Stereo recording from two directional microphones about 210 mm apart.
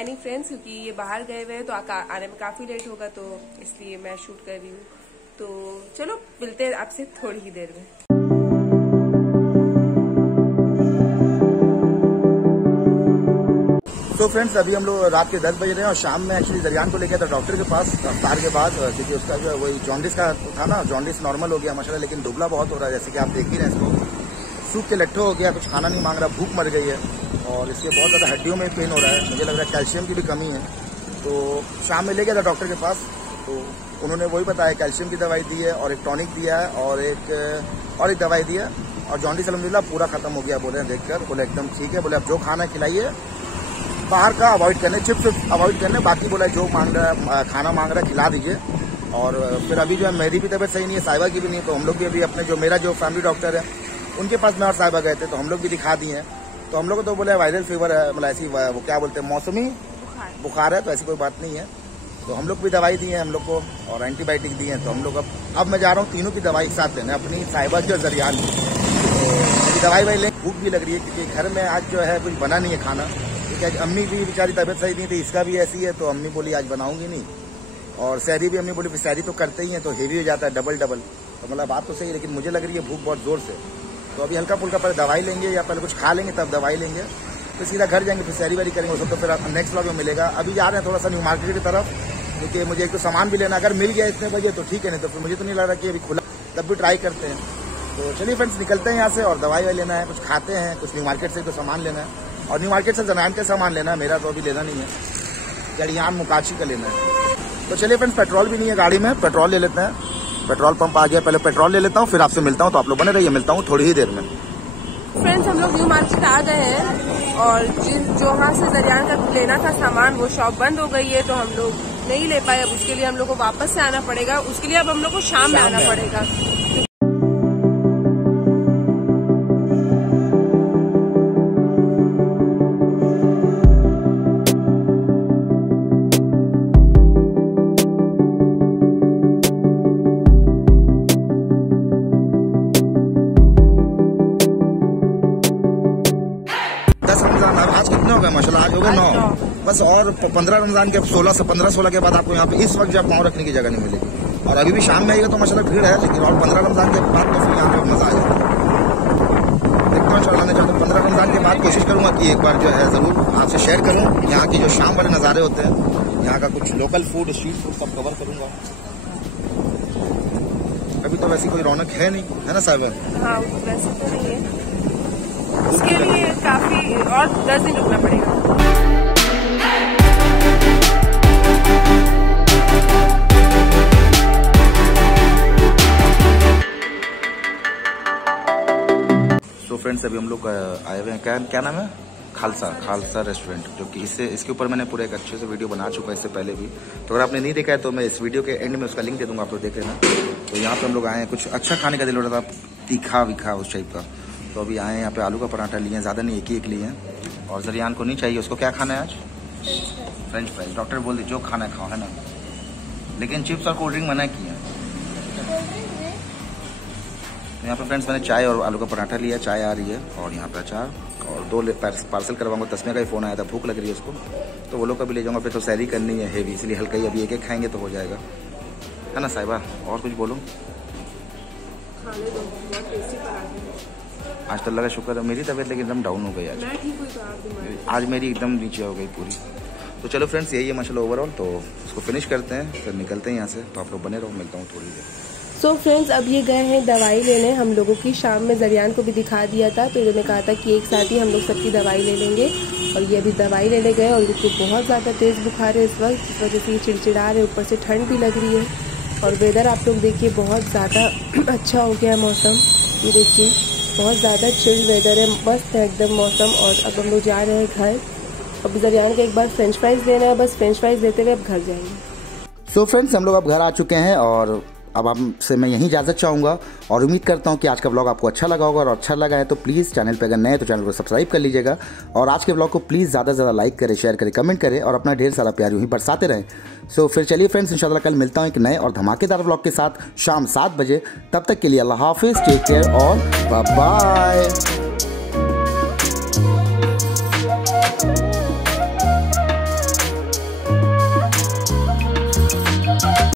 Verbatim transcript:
नहीं फ्रेंड्स, क्योंकि ये बाहर गए हुए हैं तो आने में काफी लेट होगा, तो इसलिए मैं शूट कर रही हूँ। तो चलो मिलते हैं आपसे थोड़ी ही देर में। तो फ्रेंड्स अभी हम लोग रात के दस बज रहे हैं और शाम में एक्चुअली दरियान को लेके था डॉक्टर के पास रफ्तार के बाद, क्योंकि उसका जो वही जॉन्डिस का था ना, जॉन्डिस नॉर्मल हो गया माशाल्लाह, लेकिन दुबला बहुत हो रहा है, जैसे कि आप देख ही रहे हैं। इसको सूख के लट्ठो हो गया, कुछ खाना नहीं मांग रहा, भूख मर गई है और इसके बहुत ज़्यादा हड्डियों में पेन हो रहा है, मुझे लग रहा है कैल्शियम की भी कमी है। तो शाम में ले गया था डॉक्टर के पास, तो उन्होंने वही बताया, कैल्शियम की दवाई दी है और एक टॉनिक दिया है और एक और एक दवाई दिया और जॉन्डिस अल्हम्दुलिल्लाह पूरा खत्म हो गया बोले हैं देखकर। बोले एकदम ठीक है, बोले अब जो खाना खिलाइए बाहर का अवॉइड करने, चिप्स अवॉइड करने, बाकी बोला जो मांग रहा है खाना मांग रहा है खिला दीजिए। और फिर अभी जो है मेरी भी तबीयत सही नहीं है, साहिबा की भी नहीं है, तो हम लोग भी अभी अपने जो मेरा जो फैमिली डॉक्टर है उनके पास मैं और साहिबा गए थे, तो हम लोग भी दिखा दिए हैं। तो हम लोग को तो बोले वायरल फीवर है, मतलब ऐसी वो क्या बोलते हैं मौसमी बुखार बुखार है, तो ऐसी कोई बात नहीं है। तो हम लोग भी दवाई दी है हम लोग को और एंटीबायोटिक दी है। तो हम लोग अब अब मैं जा रहा हूँ तीनों की दवाई एक साथ लेने, अपनी साहिबा की और दरियान की। तो दवाई वाई ले, भूख भी लग रही है क्योंकि घर में आज जो है कुछ बना नहीं है खाना, क्योंकि आज अम्मी की बेचारी तबीयत सही नहीं थी, इसका भी ऐसी है, तो अम्मी बोली आज बनाऊंगी नहीं। और सहरी भी अम्मी बोली सहरी तो करते ही हैं, तो हेवी हो जाता है डबल डबल। तो मतलब बात तो सही है, लेकिन मुझे लग रही है भूख बहुत जोर से। तो अभी हल्का फुल्का पहले दवाई लेंगे या पहले कुछ खा लेंगे तब दवाई लेंगे, फिर सीधा घर जाएंगे, फिर सहरी वारी करेंगे, वो सब तो फिर नेक्स्ट व्लॉग में मिलेगा। अभी जा रहे हैं थोड़ा सा न्यू मार्केट की तरफ, क्योंकि मुझे एक तो सामान भी लेना, अगर मिल गया इतने बजे तो ठीक है, नहीं तो फिर मुझे तो नहीं लग रहा कि अभी खुला, तब भी ट्राई करते हैं। तो चलिए फ्रेंड्स निकलते हैं यहाँ से और दवाई वाई लेना है, कुछ खाते हैं, कुछ न्यू मार्केट से तो सामान लेना है और न्यू मार्केट से दरियान का सामान लेना है, मेरा तो अभी लेना नहीं है, दरियान मुकाची का लेना है। तो चलिए फ्रेंड्स पेट्रोल भी नहीं है गाड़ी में, पेट्रोल ले लेते हैं, पेट्रोल पंप आ गया, पहले पेट्रोल ले लेता हूँ फिर आपसे मिलता हूँ, तो आप लोग बने रहिए, मिलता हूँ थोड़ी ही देर में। फ्रेंड्स हम लोग न्यू मार्केट आ गए हैं और जिन जो वहाँ से दरियान का लेना था सामान वो शॉप बंद हो गई है, तो हम लोग नहीं ले पाए। अब उसके लिए हम लोग को वापस से आना पड़ेगा, उसके लिए अब हम लोग को शाम में आना पड़ेगा। आज कितने हो गए माशाल्लाह, आज हो गए नौ, बस और पंद्रह रमजान के सोलह से पंद्रह सोलह के बाद आपको यहाँ पे इस वक्त जब पाँव रखने की जगह नहीं मिलेगी। और अभी भी शाम में आएगा तो माशाल्लाह भीड़ है, लेकिन और पंद्रह रमजान के बाद तो फिर यहाँ पे मजा आ जाता है। देखता हूँ चलाने चलते पंद्रह रमजान के बाद कोशिश करूंगा कि एक बार जो है जरूर आपसे शेयर करूँ यहाँ की जो शाम वाले नज़ारे होते हैं, यहाँ का कुछ लोकल फूड स्ट्रीट फूड सब कवर करूंगा। अभी तो वैसे कोई रौनक है नहीं, है ना सागर? हाँ वैसे तो नहीं है, उसके लिए काफी और दस दिन रुकना पड़ेगा। तो फ्रेंड्स अभी हम लोग आए हुए हैं, क्या क्या नाम है? खालसा खालसा रेस्टोरेंट, जो कि इससे इसके ऊपर मैंने पूरा एक अच्छे से वीडियो बना चुका है इससे पहले भी। तो अगर आपने नहीं देखा है तो मैं इस वीडियो के एंड में उसका लिंक दे दूंगा, आप लोग देख लेना। तो यहाँ पे हम लोग आए हैं, कुछ अच्छा खाने का दिल हो रहा था, तीखा विखा उस टाइप का। तो अभी आए हैं यहाँ पे, आलू का पराठा लिए हैं, ज़्यादा नहीं एक ही एक लिए हैं। और जरियान को नहीं चाहिए, उसको क्या खाना है आज? French fries. डॉक्टर बोल दी जो खाना है खाओ, है ना, लेकिन चिप्स और कोल्ड ड्रिंक मना किया। यहाँ पे फ्रेंड्स मैंने चाय और आलू का पराठा लिया, चाय आ रही है और यहाँ पे अचार और दो पार्सल करवाऊंगा। तस्मिया का ही फोन आया था, भूख लग रही है उसको, तो वो लोग का भी ले जाऊंगा। फिर तो सैरी करनी है हेवी, इसलिए हल्का ही अभी एक एक खाएंगे तो हो जाएगा, है ना साहिबा? और कुछ बोलो। आज तो लगा शुक्र है, मेरी तबीयत लेकिन एकदम डाउन हो गई आज आज मेरी एकदम नीचे हो गई पूरी। तो चलो फ्रेंड्स यही है माशाल्लाह ओवरऑल, तो उसको फिनिश करते हैं फिर निकलते हैं यहाँ से। तो आप लोग बने रहो, मिलता हूँ थोड़ी देर। सो so फ्रेंड्स अब ये गए हैं दवाई लेने हम लोगों की, शाम में जरियान को भी दिखा दिया था, तो इन्होंने कहा था कि एक साथ ही हम लोग सबकी दवाई ले लेंगे। और ये अभी दवाई लेने गए और इनको बहुत ज़्यादा तेज़ बुखार है इस वक्त, इस वजह से ये चिड़चिड़ा रहे, ऊपर से ठंड भी लग रही है। और वेदर आप लोग देखिए बहुत ज़्यादा अच्छा हो गया मौसम, ये देखिए बहुत ज़्यादा चिल्ड वेदर है, मस्त है एकदम मौसम। और अब हम लोग जा रहे हैं घर। अब जरियान का एक बार फ्रेंच फ्राइज़ लेना है, बस फ्रेंच फ्राइज़ लेते हुए अब घर जाएंगे। सो so फ्रेंड्स हम लोग अब घर आ चुके हैं और अब आपसे मैं यहीं इजाज़त चाहूँगा और उम्मीद करता हूँ कि आज का ब्लॉग आपको अच्छा लगा होगा। और अच्छा लगा है तो प्लीज़ चैनल पे अगर नए हैं तो चैनल को सब्सक्राइब कर लीजिएगा। और आज के ब्लॉग को प्लीज़ ज़्यादा से ज़्यादा लाइक करें, शेयर करें, कमेंट करें और अपना ढेर सारा प्यार यूँ ही बरसाते रहें। सो फिर चलिए फ्रेंड्स इंशाल्लाह कल मिलता हूँ एक नए और धमाकेदार ब्लॉग के साथ शाम सात बजे। तब तक के लिए अल्लाह हाफिज़, टेक केयर और बाय बाय।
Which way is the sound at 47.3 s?
20° right (ahead or behind).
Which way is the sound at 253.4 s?
40° left (ahead or behind).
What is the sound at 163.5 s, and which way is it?
Speech, 50° right (ahead or behind).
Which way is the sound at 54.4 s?
20° right (ahead or behind).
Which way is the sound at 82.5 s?
15° right (ahead or behind).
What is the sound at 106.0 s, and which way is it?
Speech, 20° right (ahead or behind).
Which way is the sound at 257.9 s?
45° left (ahead or behind).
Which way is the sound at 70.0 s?
20° right (ahead or behind).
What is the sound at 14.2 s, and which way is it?
Speech, 15° right (ahead or behind).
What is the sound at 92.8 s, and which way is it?
Speech, 15° right (ahead or behind).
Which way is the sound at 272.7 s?
20° left (ahead or behind).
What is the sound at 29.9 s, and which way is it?
Speech, 20° right (ahead or behind).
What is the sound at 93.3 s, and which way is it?
Speech, 20° right (ahead or behind).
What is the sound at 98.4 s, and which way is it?
Speech, 15° right (ahead or behind).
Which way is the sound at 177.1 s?
5° right (ahead or behind).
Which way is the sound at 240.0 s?
Centre (ahead or behind).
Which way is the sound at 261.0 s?
35° left (ahead or behind).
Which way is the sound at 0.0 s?
10° right (ahead or behind).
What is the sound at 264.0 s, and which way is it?
Speech, 25° left (ahead or behind).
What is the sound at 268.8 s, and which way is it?
Speech, 25° left (ahead or behind).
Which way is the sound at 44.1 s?
15° right (ahead or behind).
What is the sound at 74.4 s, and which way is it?
Speech, 10° right (ahead or behind).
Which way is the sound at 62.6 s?
15° right (ahead or behind).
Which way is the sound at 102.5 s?
15° right (ahead or behind).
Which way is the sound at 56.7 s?
20° right (ahead or behind).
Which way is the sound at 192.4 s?
10° right (ahead or behind).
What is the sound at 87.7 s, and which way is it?
Speech, 15° right (ahead or behind).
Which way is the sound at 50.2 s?
15° right (ahead or behind).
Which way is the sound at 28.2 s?
15° right (ahead or behind).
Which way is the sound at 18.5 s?
20° right (ahead or behind).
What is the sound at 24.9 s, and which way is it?
Speech, 20° right (ahead or behind).